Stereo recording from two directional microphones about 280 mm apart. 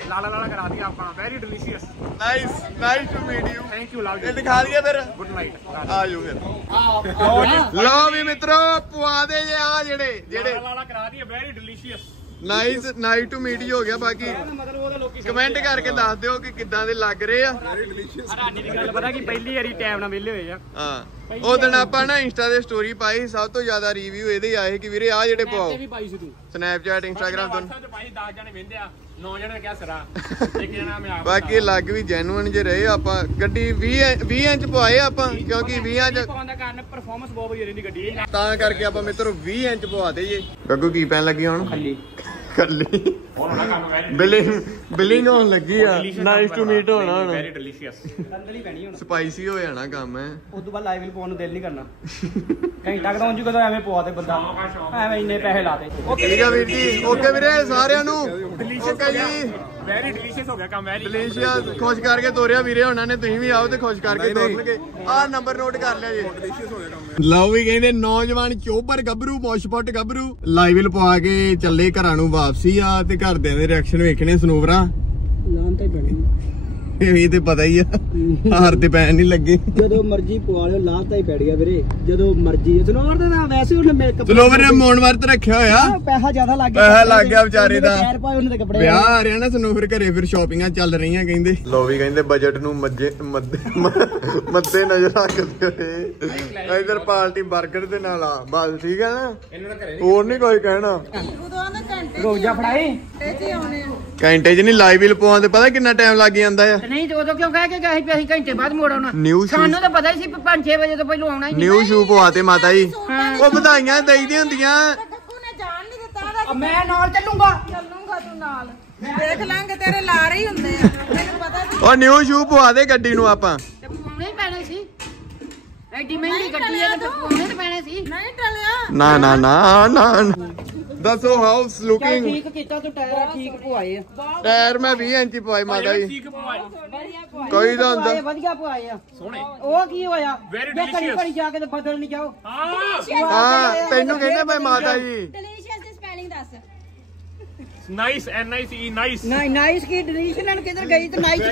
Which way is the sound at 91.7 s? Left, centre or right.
Centre.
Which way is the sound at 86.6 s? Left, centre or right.
Centre.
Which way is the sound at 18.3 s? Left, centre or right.
Centre.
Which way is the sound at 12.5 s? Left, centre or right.
Centre.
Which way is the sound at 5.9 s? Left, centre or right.
Centre.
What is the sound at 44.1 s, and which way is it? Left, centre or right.
A man's voice, centre.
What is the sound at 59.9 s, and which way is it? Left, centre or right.
A man's voice, centre.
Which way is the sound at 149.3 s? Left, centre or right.
Left.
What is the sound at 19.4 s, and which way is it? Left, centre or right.
A man's voice, centre.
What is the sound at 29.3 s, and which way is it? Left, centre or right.
A man's voice, centre.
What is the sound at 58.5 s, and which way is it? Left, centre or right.
A man's voice, centre.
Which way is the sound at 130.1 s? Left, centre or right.
Centre.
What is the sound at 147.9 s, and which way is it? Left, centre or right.
A man's voice, centre.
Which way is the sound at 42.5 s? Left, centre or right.
Centre.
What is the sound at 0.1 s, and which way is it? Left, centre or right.
Speech, centre.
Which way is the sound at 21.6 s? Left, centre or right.
Centre.